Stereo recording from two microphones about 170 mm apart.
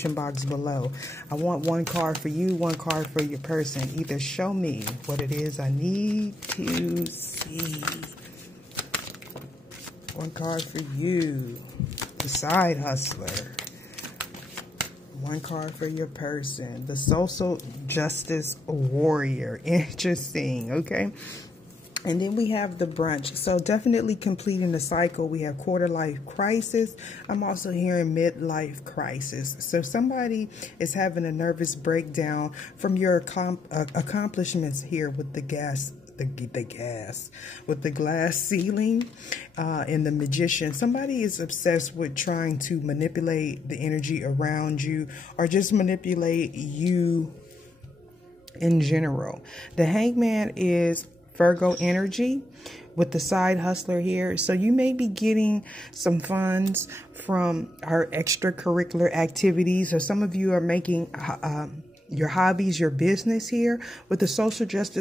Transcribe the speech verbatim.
box below. I want one card for you, one card for your person. Either show me what it is I need to see. One card for you, the side hustler. One card for your person, the social justice warrior. Interesting, okay? And then we have the brunch. So definitely completing the cycle. We have quarter life crisis. I'm also hearing midlife crisis. So somebody is having a nervous breakdown from your uh, accomplishments here with the gas. The, the gas with the glass ceiling uh, and the magician. Somebody is obsessed with trying to manipulate the energy around you or just manipulate you in general. The hangman is Virgo energy with the side hustler here. So you may be getting some funds from our extracurricular activities, or some of you are making uh, your hobbies your business here with the social justice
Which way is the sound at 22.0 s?
25° left (ahead or behind).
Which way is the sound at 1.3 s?
5° left (ahead or behind).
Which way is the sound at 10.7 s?
30° left (ahead or behind).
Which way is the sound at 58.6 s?
Centre (ahead or behind).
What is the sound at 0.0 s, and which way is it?
Speech, 15° left (ahead or behind).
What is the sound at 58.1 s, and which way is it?
Speech, 15° right (ahead or behind).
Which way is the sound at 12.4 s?
10° left (ahead or behind).